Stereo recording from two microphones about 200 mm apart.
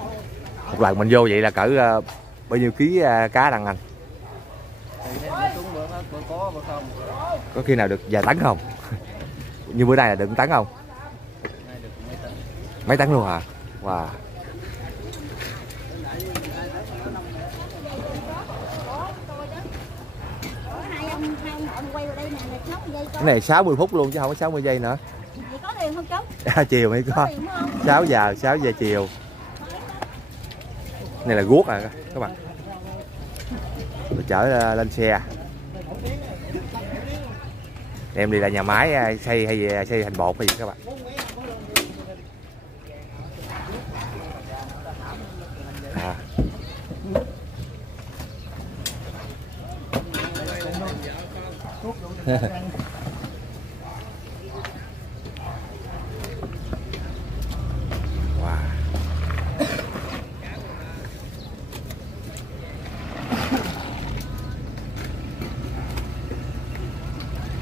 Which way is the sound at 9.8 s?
15° right (ahead or behind).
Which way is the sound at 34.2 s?
15° right (ahead or behind).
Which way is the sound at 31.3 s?
10° right (ahead or behind).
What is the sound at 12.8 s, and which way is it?
Speech, 10° right (ahead or behind).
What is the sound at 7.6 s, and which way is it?
Speech, centre (ahead or behind).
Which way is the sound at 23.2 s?
20° right (ahead or behind).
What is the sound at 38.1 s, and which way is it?
Speech, 10° right (ahead or behind).